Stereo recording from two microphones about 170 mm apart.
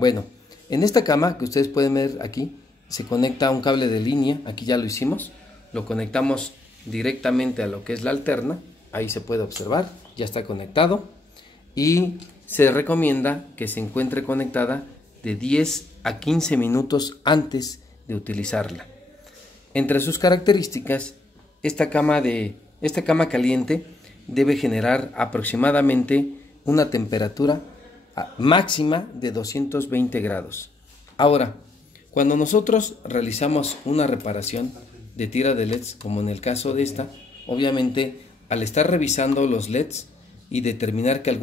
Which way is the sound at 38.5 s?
40° left (ahead or behind).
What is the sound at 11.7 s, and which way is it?
Speech, 20° left (ahead or behind).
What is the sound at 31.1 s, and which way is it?
Speech, 35° left (ahead or behind).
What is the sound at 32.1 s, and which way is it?
Speech, 50° left (ahead or behind).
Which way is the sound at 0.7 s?
20° left (ahead or behind).